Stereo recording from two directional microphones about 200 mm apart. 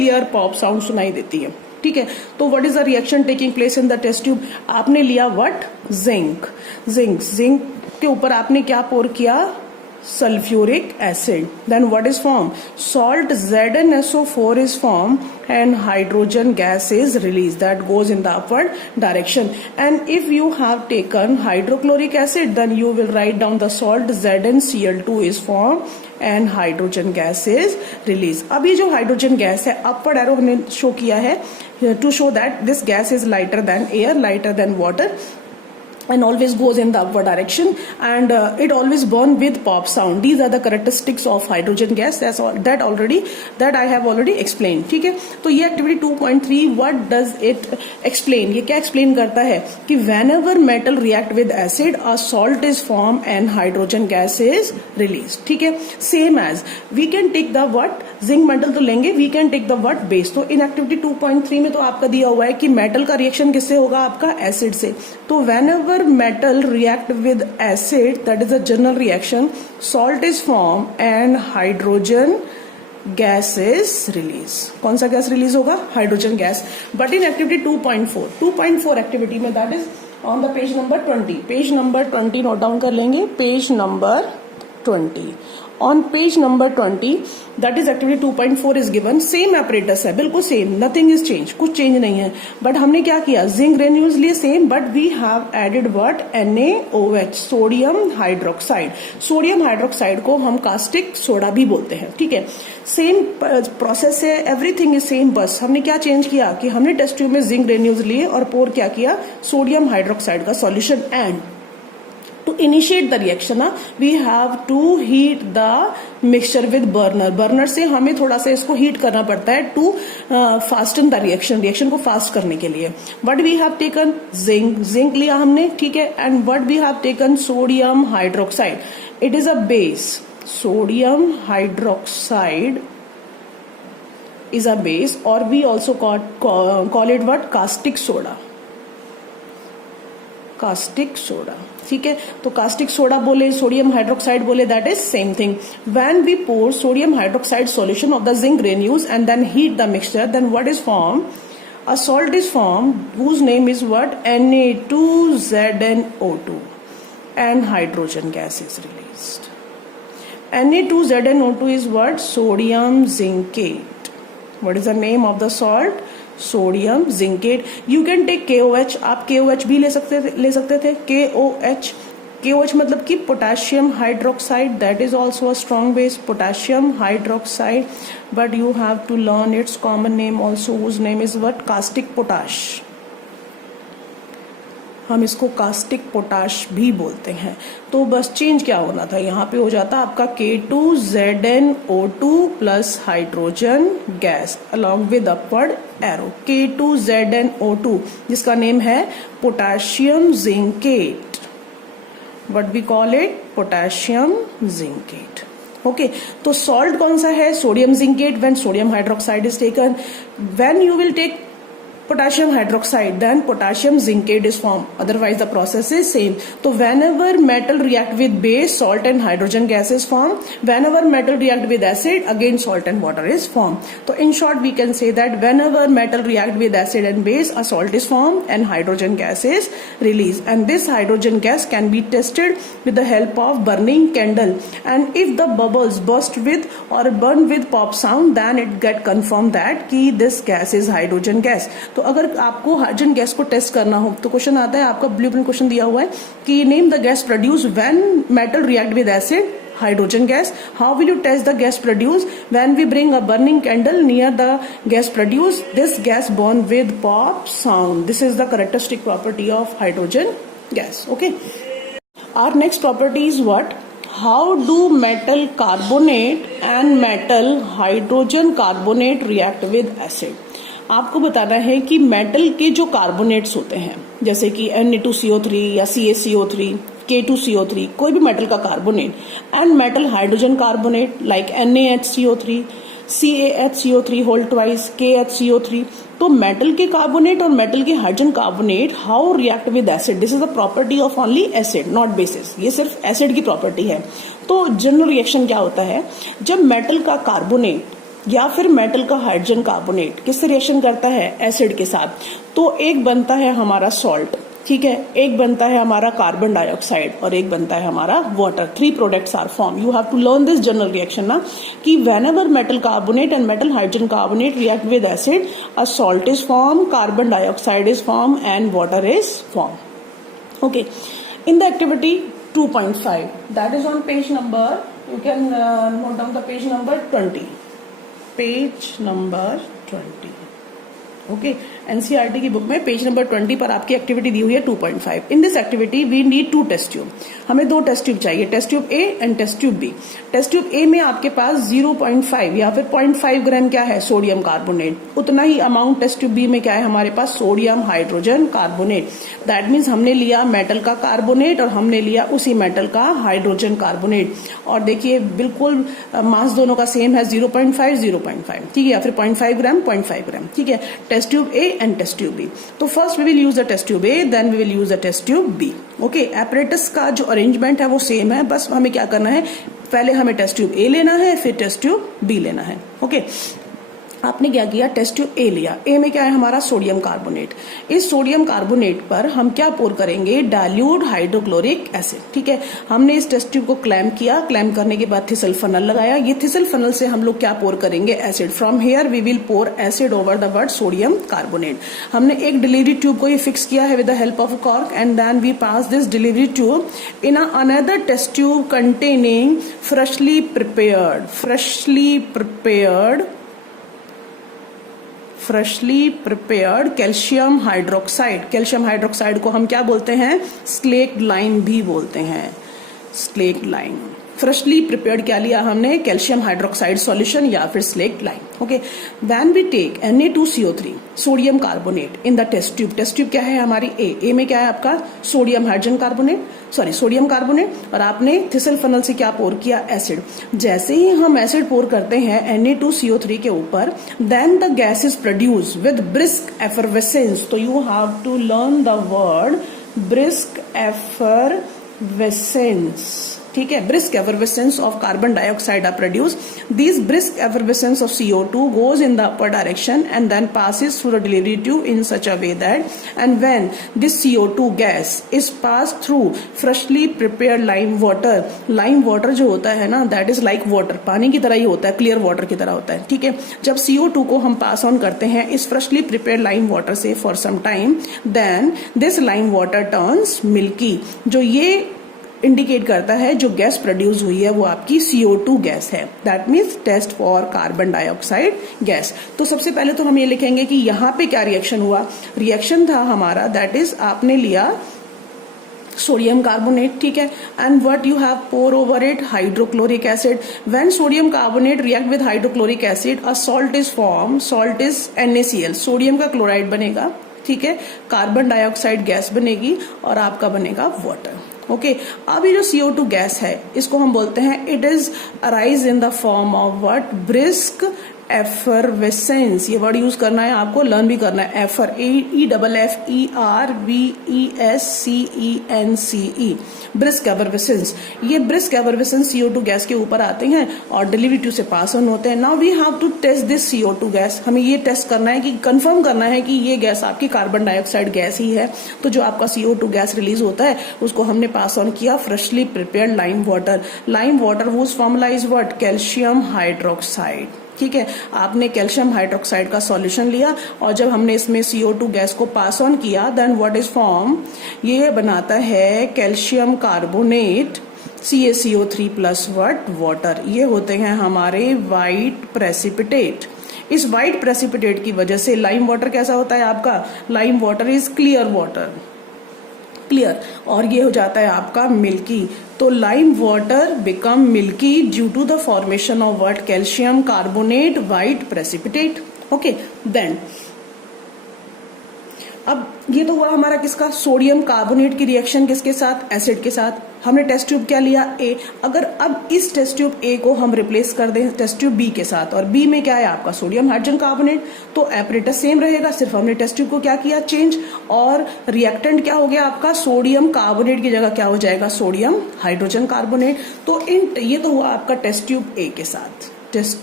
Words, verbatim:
Clear pop sound सुनाई देती है, ठीक है। तो what is the reaction taking place in the test tube? आपने लिया व्हाट? जिंक। जिंक जिंक के ऊपर आपने क्या पोर किया? Sulphuric acid. Then what is form? Salt Z N S O four is formed and hydrogen gas is released that goes in the upward direction. And if you have taken hydrochloric acid, then you will write down the salt Z N C L two is formed and hydrogen gas is released. अब ये जो hydrogen gas है, upward arrow हमने show किया है to show that this gas is lighter than air, lighter than water, and always goes in the upward direction, and uh, it always burn with pop sound. These are the characteristics of hydrogen gas. That's all, that already that I have already explained. ठीक है, तो ये activity two point three, what does it explain? ये क्या explain करता है कि whenever metal react with acid, a salt is formed and hydrogen gas is released. ठीक है, same as we can take the what? Zinc metal तो लेंगे, we can take the what? Base. तो in activity two point three में तो आपका दिया हुआ है कि मेटल का रिएक्शन किससे होगा? आपका एसिड से। तो when ever metal react with acid, that is a general reaction, salt is form and hydrogen gas is release. कौन सा गैस रिलीज होगा? Hydrogen gas. But in activity two point four, two point four activity में, that is on the page number twenty, page number twenty note down कर लेंगे, page number twenty. On page number twenty, that is activity two point four is given. Same apparatus है, बिल्कुल same, nothing is changed, कुछ change नहीं है. But हमने क्या किया? Zinc granules लिए same, but we have added what? N A O H, sodium hydroxide. Sodium hydroxide को हम caustic सोडा भी बोलते हैं, ठीक है. Same process है, everything is same, बस हमने क्या change किया कि हमने test tube में zinc granules लिए और pour क्या किया? Sodium hydroxide का solution, and to initiate the reaction ना we have to heat the mixture with burner. burner से हमें थोड़ा सा इसको हीट करना पड़ता है to uh, fasten the reaction, reaction को फास्ट करने के लिए. What we have taken? zinc, zinc लिया हमने, ठीक है. And what we have taken? sodium hydroxide. It is a base. sodium hydroxide is a base, or we also call, call, call it what? caustic soda. caustic soda, ठीक है. तो caustic soda बोले, sodium hydroxide बोले, that is same thing. When we pour sodium hydroxide solution of the zinc granules and then heat the mixture, then what is form? A salt is form whose name is what? N A two Z N O two. and hydrogen gas is released. N A two Z N O two is what? Sodium zincate. What is the name of the salt? Sodium zincate. You can take K O H. आप K O H भी ले सकते थे, ले सकते थे. K O H. K O H मतलब कि potassium hydroxide. That is also a strong base. Potassium hydroxide. But you have to learn its common name also, whose name is what? Caustic potash. हम इसको caustic potash भी बोलते हैं. तो बस change क्या होना था, यहाँ पे हो जाता आपका K to Z N O two plus hydrogen gas along with upward arrow. K to Z N O to जिसका नेम है potassium zincate. What we call it? Potassium zincate. Okay okay, तो सॉल्ट कौन सा है? Sodium zincate. When sodium hydroxide is taken, when you will take potassium hydroxide, then potassium zincate is formed. Otherwise the process is same. So whenever metal react with base, salt and hydrogen gas is formed. Whenever metal react with acid, again salt and water is formed. So in short we can say that whenever metal react with acid and base, a salt is formed and hydrogen gas is released. And this hydrogen gas can be tested with the help of burning candle. And if the bubbles burst with or burn with pop sound, then it get confirmed that कि this gas is hydrogen gas. तो अगर आपको hydrogen gas को test करना हो तो question आता है, आपका ब्लूप्रिंट क्वेश्चन दिया हुआ है कि name the gas produce when metal react with acid, hydrogen gas. How will you test the gas produced? When we bring a burning candle near the gas produced, this gas burn with pop sound. This is the characteristic property of hydrogen gas. Okay. Our next property is what? How do metal carbonate and metal hydrogen carbonate react with acid? आपको बताना है कि metal के जो carbonates होते हैं जैसे कि N A to C O three या C A C O three, K to C O three, कोई भी मेटल का carbonate and metal hydrogen carbonate like N A H C O three, C A H C O three whole twice, K H C O three. तो metal के carbonate और metal के hydrogen carbonate how react with acid. This is the property of only acid, not basis. ये सिर्फ acid की property है. तो general reaction क्या होता है, जब मेटल का कार्बोनेट या फिर मेटल का हाइड्रोजन कार्बोनेट किससे रिएक्शन करता है? एसिड के साथ. तो एक बनता है हमारा सॉल्ट, ठीक है, एक बनता है हमारा कार्बन डाइऑक्साइड और एक बनता है हमारा water. Three products are form. You have to learn this general reaction ना, कि whenever metal carbonate and metal hydrogen carbonate react with acid, a salt is form, carbon dioxide is form and water is form. Okay, in the activity two point five, that is on page number, you can uh, note down the page number twenty, page number twenty. Okay, NCERT की book में page number twenty पर आपकी activity दी हुई है two point five. In this activity we need to test tube. हमें दो test tube चाहिए, test tube A and test tube B. Test tube ए में आपके पास ज़ीरो पॉइंट फाइव या फिर ज़ीरो पॉइंट फाइव ग्राम क्या है, सोडियम कार्बोनेट. उतना ही अमाउंट टेस्ट ट्यूब बी में क्या है हमारे पास, sodium hydrogen carbonate. That means हमने लिया मेटल का कार्बोनेट और हमने लिया उसी मेटल का हाइड्रोजन कार्बोनेट. और देखिए बिल्कुल मास दोनों का सेम है, zero point five zero point five, ठीक है, या फिर zero point five gram zero point five gram, ठीक है. Test tube A and test tube B. तो first we will use the test tube A, then we will use the test tube B. Okay, apparatus का जो arrangement है वो same है, बस हमें क्या करना है, पहले हमें टेस्ट ट्यूब A लेना है, फिर टेस्ट ट्यूब B लेना है. ओके, आपने क्या किया, टेस्ट ट्यूब ए लिया. ए में क्या है हमारा, सोडियम कार्बोनेट. इस सोडियम कार्बोनेट पर हम क्या पोर करेंगे, डाइल्यूट हाइड्रोक्लोरिक एसिड. ठीक है, हमने इस टेस्ट ट्यूब को क्लैम्प किया. क्लैम्प करने के बाद थिसल फनल लगाया. ये थिसल फनल से हम लोग क्या पोर करेंगे, acid. From here we will pour acid over the word sodium carbonate. हमने एक डिलीवरी ट्यूब को ये फिक्स किया है with the help of cork and then we pass this delivery tube in another test tube containing freshly prepared freshly prepared freshly prepared calcium hydroxide. Calcium hydroxide को हम क्या बोलते हैं, स्लेक्ड लाइम भी बोलते हैं, स्लेक्ड लाइम. फ्रेशली प्रिपेयर्ड क्या लिया हमने, कैल्शियम हाइड्रोक्साइड सॉल्यूशन या फिर slaked lime. Okay, then we take N A to C O three sodium carbonate in the test tube. Test tube क्या है हमारी ए. ए में क्या है आपका, sodium hydrogen carbonate sorry sodium carbonate, और आपने थिसल फनल से क्या पोर किया, एसिड. जैसे ही हम एसिड पोर करते हैं N A to C O three के ऊपर, then the gas is produce with brisk effervescence. तो you have to learn the word brisk effervescence. ठीक है, brisk effervescence of carbon dioxide are produced. These brisk effervescence of C O two goes in the upper direction and then passes through the delivery tube in such a way that, and when this C O two gas is passed through freshly prepared lime water, lime water जो होता है ना, that is like water, पानी की तरह ही होता है, clear water की तरह होता है. ठीक है, जब C O two को हम pass on करते हैं इस freshly prepared lime water से for some time, then this lime water turns milky. जो ये इंडिकेट करता है जो गैस प्रोड्यूस हुई है वो आपकी सी ओ टू गैस है. That means test for carbon dioxide gas. तो सबसे पहले तो हम ये लिखेंगे कि यहाँ पे क्या रिएक्शन हुआ. रिएक्शन था हमारा, दैट इज आपने लिया सोडियम कार्बोनेट, ठीक है, and what you have pour over it, hydrochloric acid. When sodium carbonate react with hydrochloric acid, a salt is form. Salt is N A C L, sodium का chloride बनेगा, ठीक है, carbon dioxide gas बनेगी और आपका बनेगा water. Okay, अब ये जो सी ओ टू गैस है इसको हम बोलते हैं, it is arise in the form of what, brisk effervescence. ये वर्ड यूज करना है आपको, लर्न भी करना है. एफर, E double F E R V E S C E N C ई, ब्रिस्क एफरवेसेंस. ये ब्रिस्क एफरवेसेंस सी ओ टू गैस के ऊपर आते हैं और डिलीवरी ट्यूब से पास ऑन होते हैं. Now we have to test this C O two gas. हमें ये टेस्ट करना है कि कंफर्म करना है कि ये गैस आपकी कार्बन डाइऑक्साइड गैस ही है. तो जो आपका सी ओ टू गैस रिलीज होता है उसको हमने पास ऑन किया freshly prepared lime water. Lime water whose formula is what, calcium hydroxide. ठीक है, आपने कैल्शियम हाइड्रोक्साइड का सॉल्यूशन लिया और जब हमने इसमें सी ओ टू गैस को पास ऑन किया, देन व्हाट इज फॉर्म, ये बनाता है calcium carbonate C A C O three plus what, water. ये होते हैं हमारे व्हाइट प्रेसिपिटेट. इस व्हाइट प्रेसिपिटेट की वजह से लाइम वाटर कैसा होता है आपका, lime water is clear water, clear, और ये हो जाता है आपका मिल्की. तो lime water become milky due to the formation of what, calcium carbonate white precipitate. Okay, then अब ये तो हुआ हमारा किसका, सोडियम कार्बोनेट की रिएक्शन किसके साथ, एसिड के साथ. हमने टेस्ट ट्यूब क्या लिया, ए. अगर अब इस टेस्ट ट्यूब ए को हम रिप्लेस कर दें टेस्ट ट्यूब बी के साथ, और बी में क्या है आपका सोडियम हाइड्रोजन कार्बोनेट, तो एपरेटस सेम रहेगा, सिर्फ हमने टेस्ट ट्यूब को क्या किया, चेंज, और रिएक्टेंट क्या हो गया आपका, सोडियम कार्बोनेट की जगह क्या हो जाएगा, सोडियम हाइड्रोजन कार्बोनेट. तो इन ये तो हुआ आपका टेस्ट ट्यूब ए के साथ, टेस्ट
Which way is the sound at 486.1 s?
45° left (ahead or behind).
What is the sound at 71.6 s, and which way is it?
A woman's voice, 50° left (ahead or behind).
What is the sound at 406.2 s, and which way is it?
A woman's voice, 55° left (ahead or behind).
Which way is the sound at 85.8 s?
20° left (ahead or behind).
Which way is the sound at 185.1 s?
50° left (ahead or behind).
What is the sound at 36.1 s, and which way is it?
A woman's voice, 50° left (ahead or behind).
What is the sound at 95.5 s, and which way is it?
A woman's voice, 45° left (ahead or behind).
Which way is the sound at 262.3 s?
35° left (ahead or behind).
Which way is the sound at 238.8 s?
50° left (ahead or behind).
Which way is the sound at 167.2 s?
45° left (ahead or behind).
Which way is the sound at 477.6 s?
50° left (ahead or behind).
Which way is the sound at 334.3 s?
45° left (ahead or behind).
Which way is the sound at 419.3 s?
45° left (ahead or behind).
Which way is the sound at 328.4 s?
40° left (ahead or behind).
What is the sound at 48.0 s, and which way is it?
Speech, 45° left (ahead or behind).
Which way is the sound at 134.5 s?
45° left (ahead or behind).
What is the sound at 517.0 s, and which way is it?
A woman's voice, 50° left (ahead or behind).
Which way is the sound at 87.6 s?
40° left (ahead or behind).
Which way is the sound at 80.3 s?
35° left (ahead or behind).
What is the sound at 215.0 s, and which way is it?
A woman's voice, 50° left (ahead or behind).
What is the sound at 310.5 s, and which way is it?
A woman's voice, 30° left (ahead or behind).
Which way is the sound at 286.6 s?
35° left (ahead or behind).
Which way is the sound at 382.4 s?
50° left (ahead or behind).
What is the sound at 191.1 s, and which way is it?
A woman's voice, 50° left (ahead or behind).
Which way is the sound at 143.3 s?
40° left (ahead or behind).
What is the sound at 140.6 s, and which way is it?
A woman's voice, 45° left (ahead or behind).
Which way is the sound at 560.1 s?
55° left (ahead or behind).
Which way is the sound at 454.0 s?
50° left (ahead or behind).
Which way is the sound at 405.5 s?
55° left (ahead or behind).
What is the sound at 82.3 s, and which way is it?
Speech, 20° left (ahead or behind).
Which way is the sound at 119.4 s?
45° left (ahead or behind).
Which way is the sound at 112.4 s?
40° left (ahead or behind).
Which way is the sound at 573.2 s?
45° left (ahead or behind).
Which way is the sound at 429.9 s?
50° left (ahead or behind).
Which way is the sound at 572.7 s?
45° left (ahead or behind).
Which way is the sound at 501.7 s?
50° left (ahead or behind).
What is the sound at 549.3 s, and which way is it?
Speech, 50° left (ahead or behind).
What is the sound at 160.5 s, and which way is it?
A woman's voice, 45° left (ahead or behind).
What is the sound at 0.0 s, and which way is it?
Speech, 50° left (ahead or behind).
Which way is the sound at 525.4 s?
50° left (ahead or behind).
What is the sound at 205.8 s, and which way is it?
A woman's voice, 50° left (ahead or behind).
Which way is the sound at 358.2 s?
50° left (ahead or behind).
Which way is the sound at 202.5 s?
50° left (ahead or behind).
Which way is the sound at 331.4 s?
40° left (ahead or behind).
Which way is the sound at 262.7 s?
35° left (ahead or behind).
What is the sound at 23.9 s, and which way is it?
A woman's voice, 45° left (ahead or behind).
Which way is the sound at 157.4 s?
45° left (ahead or behind).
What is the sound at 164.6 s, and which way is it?
A woman's voice, 50° left (ahead or behind).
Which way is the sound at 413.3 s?
55° left (ahead or behind).